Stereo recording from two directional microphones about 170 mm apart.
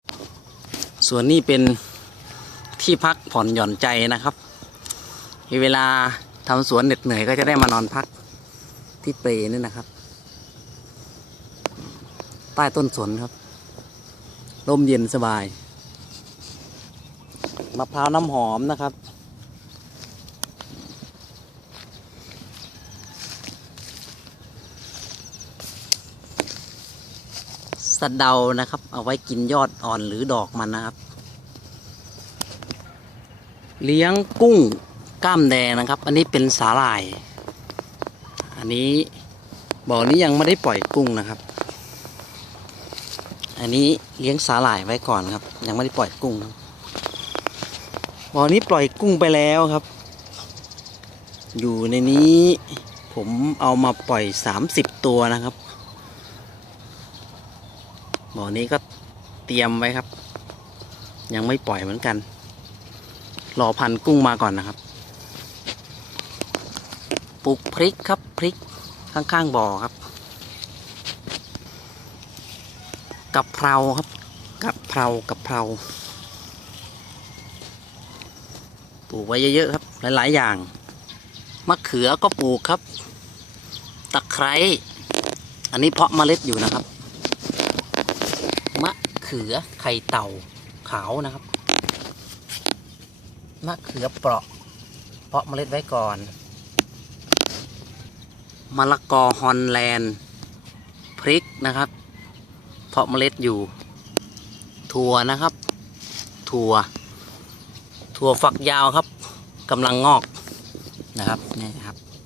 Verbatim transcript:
ส่วนนี้เป็นที่พักผ่อนหย่อนใจนะครับเวลาทำสวนเหน็ดเหนื่อยก็จะได้มานอนพักที่เปลนี่นะครับใต้ต้นสนครับร่มเย็นสบายมะพร้าวน้ำหอมนะครับสะเดานะครับเอาไว้กินยอดอ่อนหรือดอกมันนะครับเลี้ยงกุ้งกล้ามแดงนะครับอันนี้เป็นสาหร่ายอันนี้บ่อนี้ยังไม่ได้ปล่อยกุ้งนะครับอันนี้เลี้ยงสาหร่ายไว้ก่อนครับยังไม่ได้ปล่อยกุ้งบ่อนี้ปล่อยกุ้งไปแล้วครับอยู่ในนี้ผมเอามาปล่อยสามสิบตัวนะครับบ่อนี้ก็เตรียมไว้ครับยังไม่ปล่อยเหมือนกันรอพันกุ้งมาก่อนนะครับปลูกพริกครับพริกข้างๆบ่อครับกะเพราครับกะเพรากะเพราปลูกไว้เยอะๆครับหลายๆอย่างมะเขือก็ปลูกครับตะไคร้อันนี้เพาะเมล็ดอยู่นะครับมะเขือไข่เต่าขาวนะครับมะเขือเปราะเพาะเมล็ดไว้ก่อนมะละกอฮอลแลนด์พริกนะครับเพาะเมล็ดอยู่ถั่วนะครับถั่วถั่วฝักยาวครับกำลังงอกนะครับนี่ครับ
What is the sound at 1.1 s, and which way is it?
Speech, 5° left (ahead or behind).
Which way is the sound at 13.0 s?
20° right (ahead or behind).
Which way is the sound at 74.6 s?
Centre (ahead or behind).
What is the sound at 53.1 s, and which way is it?
Speech, 15° left (ahead or behind).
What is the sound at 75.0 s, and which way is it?
Speech, 15° left (ahead or behind).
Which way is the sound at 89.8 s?
Centre (ahead or behind).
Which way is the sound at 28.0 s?
10° left (ahead or behind).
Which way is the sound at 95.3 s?
10° left (ahead or behind).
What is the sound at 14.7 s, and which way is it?
Speech, centre (ahead or behind).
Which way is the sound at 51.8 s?
5° right (ahead or behind).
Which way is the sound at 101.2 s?
5° right (ahead or behind).